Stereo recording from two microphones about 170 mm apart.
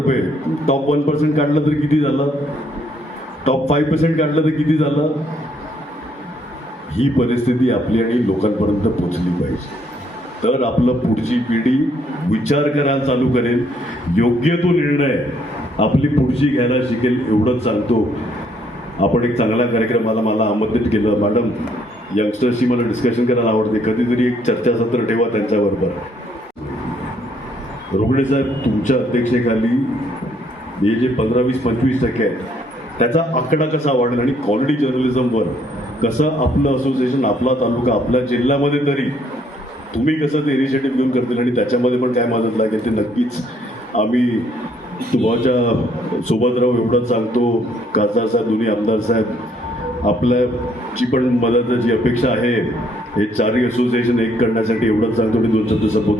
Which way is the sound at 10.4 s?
40° left (ahead or behind).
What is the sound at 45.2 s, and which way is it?
A man's voice, 45° left (ahead or behind).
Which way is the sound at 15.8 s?
35° left (ahead or behind).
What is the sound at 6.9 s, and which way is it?
A man's voice, 40° left (ahead or behind).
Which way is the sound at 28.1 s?
45° left (ahead or behind).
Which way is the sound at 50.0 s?
40° left (ahead or behind).